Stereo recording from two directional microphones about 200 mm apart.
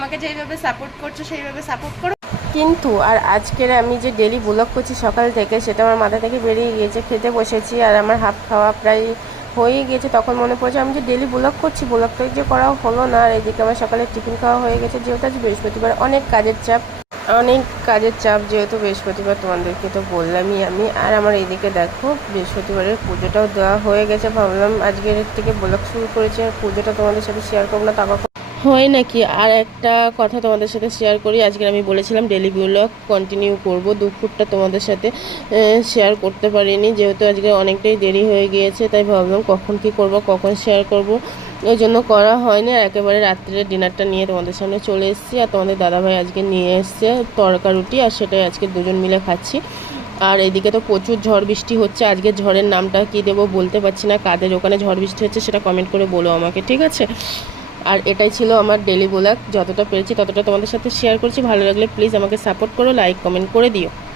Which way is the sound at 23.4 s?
20° right (ahead or behind).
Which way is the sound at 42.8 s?
25° right (ahead or behind).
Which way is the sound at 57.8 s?
25° right (ahead or behind).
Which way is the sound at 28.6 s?
25° right (ahead or behind).